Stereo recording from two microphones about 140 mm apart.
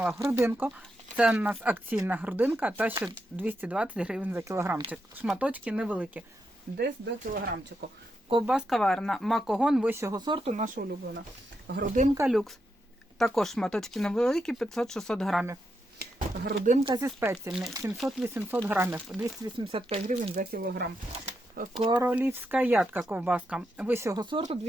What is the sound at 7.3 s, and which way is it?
Speech, 90° right.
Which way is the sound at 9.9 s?
20° right (ahead or behind).